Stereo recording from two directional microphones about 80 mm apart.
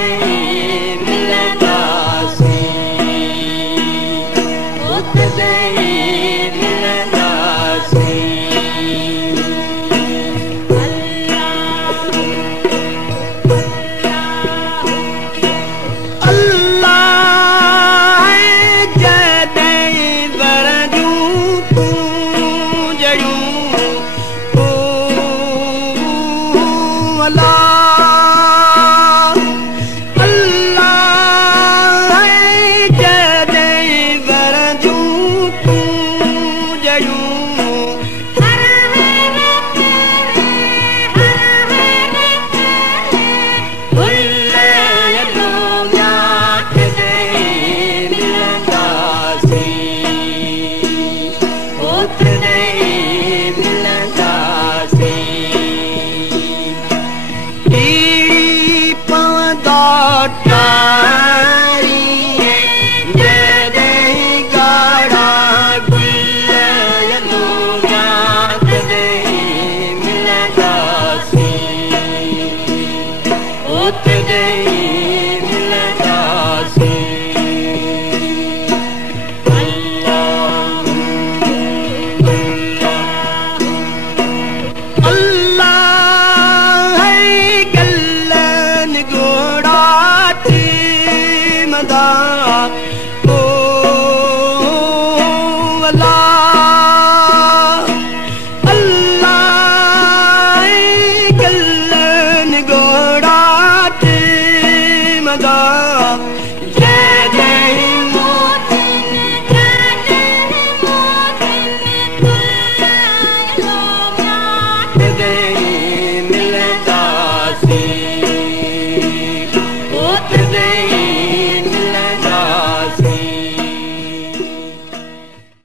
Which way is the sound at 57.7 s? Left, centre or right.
Centre.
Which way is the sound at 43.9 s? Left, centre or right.
Left.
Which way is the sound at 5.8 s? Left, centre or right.
Centre.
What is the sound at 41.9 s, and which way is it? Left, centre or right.
Music, left.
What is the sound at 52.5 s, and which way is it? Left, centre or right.
Music, centre.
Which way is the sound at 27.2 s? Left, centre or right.
Left.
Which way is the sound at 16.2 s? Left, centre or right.
Left.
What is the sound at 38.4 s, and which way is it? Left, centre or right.
Music, left.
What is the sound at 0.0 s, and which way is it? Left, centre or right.
Music, left.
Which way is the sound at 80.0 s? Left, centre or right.
Left.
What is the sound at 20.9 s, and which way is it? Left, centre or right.
Music, left.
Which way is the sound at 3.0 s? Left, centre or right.
Left.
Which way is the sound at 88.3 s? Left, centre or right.
Left.